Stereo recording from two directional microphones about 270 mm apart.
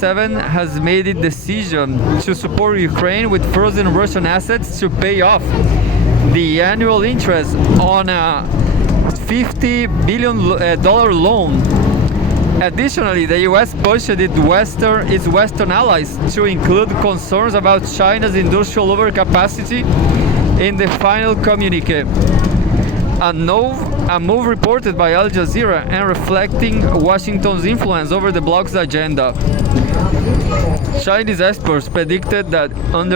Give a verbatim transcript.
seven has made a decision to support Ukraine with frozen Russian assets to pay off the annual interest on a fifty billion dollar loan. Additionally, the U S pushed its Western, its Western allies to include concerns about China's industrial overcapacity in the final communique. A, no, a move reported by Al Jazeera and reflecting Washington's influence over the bloc's agenda. Chinese experts predicted that under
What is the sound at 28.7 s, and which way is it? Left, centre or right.
Speech, right.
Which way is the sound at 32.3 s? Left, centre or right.
Right.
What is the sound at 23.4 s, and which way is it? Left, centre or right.
Speech, right.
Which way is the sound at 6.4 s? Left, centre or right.
Right.